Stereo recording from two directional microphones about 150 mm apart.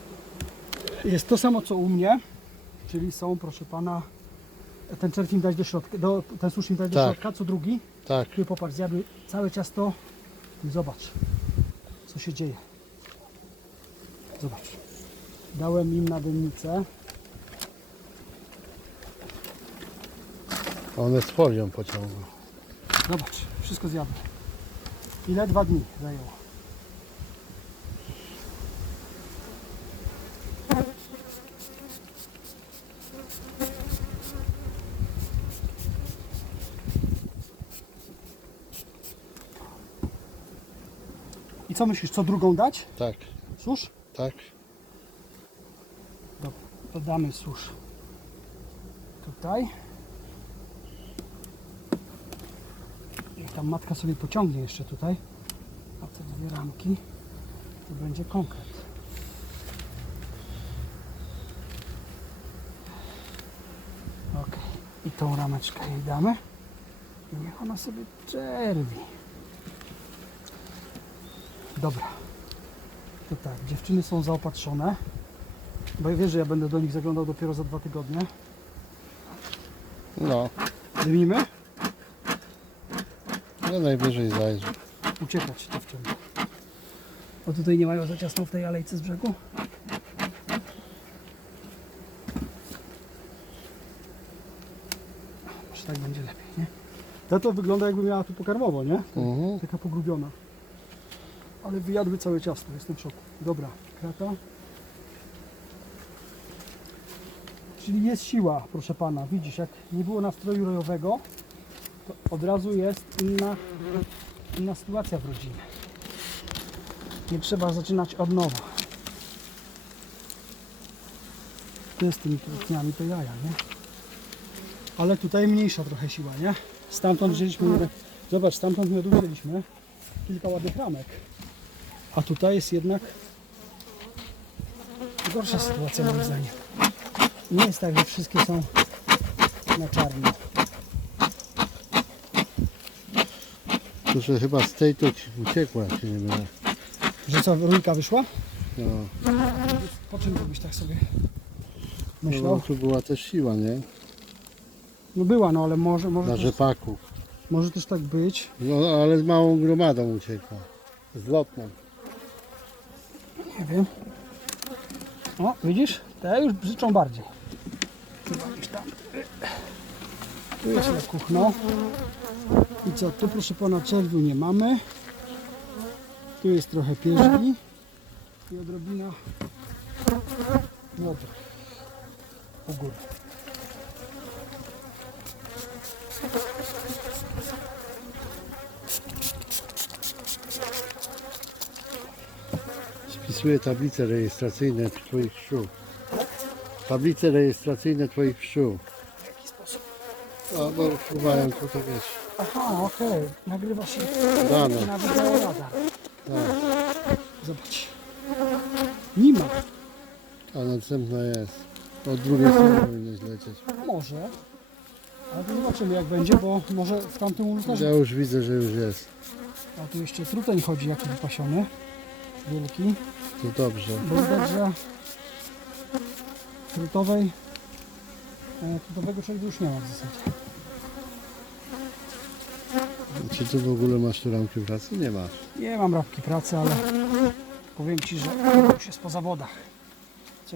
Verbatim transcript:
Jest to samo co u mnie, czyli są, proszę pana, ten czerwin dać do środka, do, ten susznik dać tak. do środka, co drugi. Tak. Który popatrz, zjadły całe ciasto i zobacz, co się dzieje. Zobacz. Dałem im nadajnicę. One z folią pociągną. Zobacz, wszystko zjadły. Ile? Dwa dni zajęło. I co myślisz, co drugą dać? Tak. Susz? Tak. Dobra, to damy susz. Tutaj. Jak tam matka sobie pociągnie jeszcze tutaj, a te dwie ramki, to będzie konkret. Ok. I tą rameczkę jej damy. I niech ona sobie czerwi. Dobra, to tak, dziewczyny są zaopatrzone, bo ja wiesz, że ja będę do nich zaglądał dopiero za dwa tygodnie. No. Dymimy? No najwyżej zajdzie. Uciekać dziewczyny. O, tutaj nie mają za ciasno w tej alejce z brzegu? Może tak będzie lepiej, nie? Ta to wygląda jakby miała tu pokarmowo, nie? Mhm. Taka pogrubiona. Ale wyjadły całe ciasto, jestem w szoku. Dobra, krata. Czyli jest siła, proszę pana. Widzisz, jak nie było nastroju rojowego, to od razu jest inna, inna sytuacja w rodzinie. Nie trzeba zaczynać od nowa. To z tymi kwiatniami to jaja, nie? Ale tutaj mniejsza trochę siła, nie? Stamtąd wzięliśmy, zobacz, stamtąd miodu wzięliśmy kilka ładnych ramek. A tutaj jest jednak gorsza sytuacja moim zdaniem. Nie jest tak, że wszystkie są na czarno. To, że chyba z tej to ci uciekła, się nie mylę. Że co, rójka wyszła? No. Po czym byś tak sobie myślał? No tu była też siła, nie? No była, no ale może... może na rzepaku. Może też tak być. No ale z małą gromadą uciekła. Zlotną. Nie wiem. O, widzisz? Te już brzyczą bardziej. Zobaczysz tam. Tu jest na kuchno. I co? Tu proszę pana czerwiu nie mamy. Tu jest trochę pierzgi. I odrobina miodu u góry. Spisuję tablice rejestracyjne twoich pszczół. Tablice rejestracyjne twoich pszczół. W jaki sposób? No, bo wpływają to, to wiesz. Aha, okej. Okay. Nagrywa się dane na wideo radar. Tak. Zobacz. Nie ma. A następna jest. Od drugiej strony powinieneś lecieć. Może. Ale to zobaczymy jak będzie, bo może w tamtym ulukarzu... Ja już widzę, że już jest. A tu jeszcze truteń chodzi, jaki wypasiony. Wielki. To dobrze. Bo widać, że trutowej, trutowego czerwiu już nie ma w zasadzie. Czy ty w ogóle masz tu ramki pracy? Nie masz. Nie mam ramki pracy, ale powiem ci, że już jest po zawodach.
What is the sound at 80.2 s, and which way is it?
Speech, 5° right (ahead or behind).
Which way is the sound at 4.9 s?
20° left (ahead or behind).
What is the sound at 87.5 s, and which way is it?
Speech, 25° left (ahead or behind).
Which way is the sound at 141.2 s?
30° right (ahead or behind).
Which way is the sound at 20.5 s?
20° left (ahead or behind).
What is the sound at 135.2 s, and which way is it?
Speech, 55° right (ahead or behind).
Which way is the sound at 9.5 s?
20° left (ahead or behind).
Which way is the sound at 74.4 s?
10° left (ahead or behind).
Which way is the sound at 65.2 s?
10° left (ahead or behind).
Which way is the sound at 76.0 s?
20° left (ahead or behind).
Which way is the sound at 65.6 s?
15° left (ahead or behind).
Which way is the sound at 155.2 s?
5° right (ahead or behind).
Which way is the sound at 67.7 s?
15° left (ahead or behind).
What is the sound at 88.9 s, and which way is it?
Speech, 25° left (ahead or behind).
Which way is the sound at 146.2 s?
45° right (ahead or behind).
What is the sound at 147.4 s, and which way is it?
Speech, 50° right (ahead or behind).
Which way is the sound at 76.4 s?
Centre (ahead or behind).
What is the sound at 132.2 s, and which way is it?
Speech, 50° right (ahead or behind).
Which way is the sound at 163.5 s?
30° right (ahead or behind).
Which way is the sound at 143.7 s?
45° right (ahead or behind).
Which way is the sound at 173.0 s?
40° right (ahead or behind).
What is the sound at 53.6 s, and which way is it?
Speech, 25° left (ahead or behind).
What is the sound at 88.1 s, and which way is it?
Speech, 5° left (ahead or behind).